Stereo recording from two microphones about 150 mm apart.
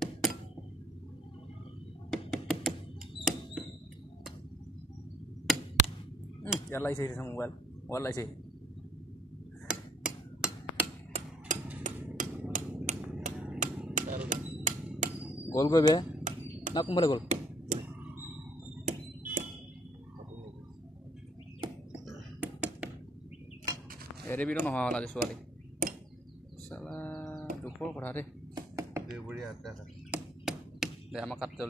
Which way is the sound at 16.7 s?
30° left (ahead or behind).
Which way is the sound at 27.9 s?
10° left (ahead or behind).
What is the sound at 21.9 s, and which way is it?
Whispering, 5° right (ahead or behind).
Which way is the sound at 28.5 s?
20° right (ahead or behind).